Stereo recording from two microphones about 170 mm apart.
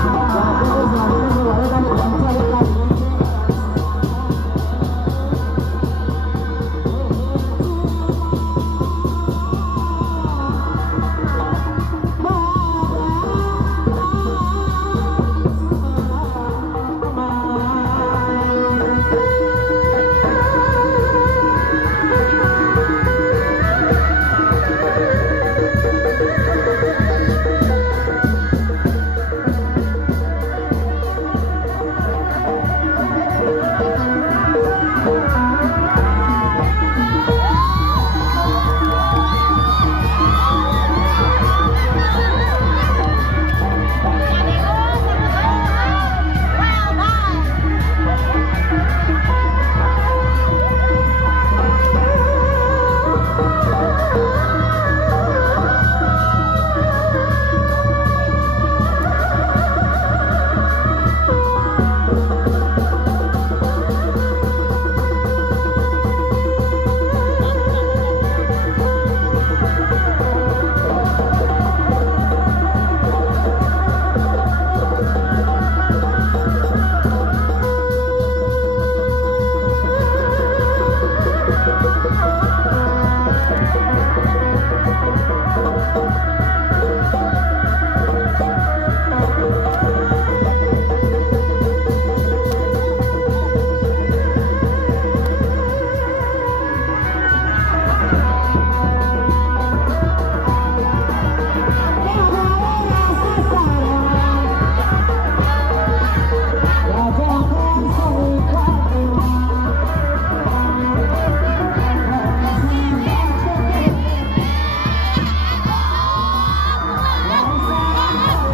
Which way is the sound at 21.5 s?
60° left (ahead or behind).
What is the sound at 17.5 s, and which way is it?
Music, 40° left (ahead or behind).